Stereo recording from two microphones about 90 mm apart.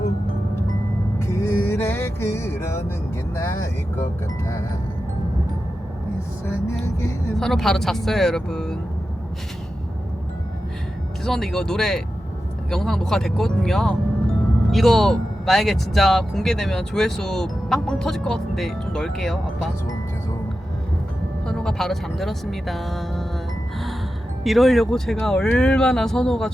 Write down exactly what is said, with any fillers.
그래 그러는 게 나을 것 같아. 이상하게 서로 바로 잤어요 여러분. 죄송한데 이거 노래 영상 녹화됐거든요. 이거 만약에 진짜 공개되면 조회수 빵빵 터질 것 같은데 좀 넓게요 아빠. 죄송 죄송. 선우가 바로 잠들었습니다. 이러려고 제가 얼마나 선우가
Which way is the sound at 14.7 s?
Centre (ahead or behind).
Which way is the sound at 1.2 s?
30° left (ahead or behind).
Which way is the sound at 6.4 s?
30° left (ahead or behind).